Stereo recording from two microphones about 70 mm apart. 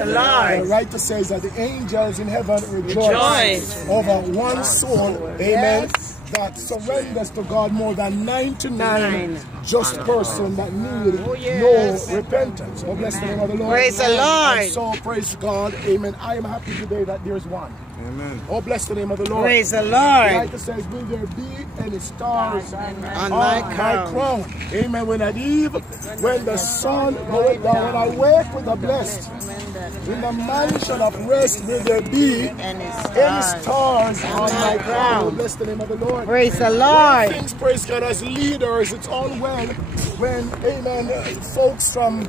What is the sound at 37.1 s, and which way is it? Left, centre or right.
Speech, centre.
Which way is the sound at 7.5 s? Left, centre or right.
Left.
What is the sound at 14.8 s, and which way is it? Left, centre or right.
Speech, centre.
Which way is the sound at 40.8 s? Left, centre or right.
Left.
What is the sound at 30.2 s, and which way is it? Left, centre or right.
Speech, left.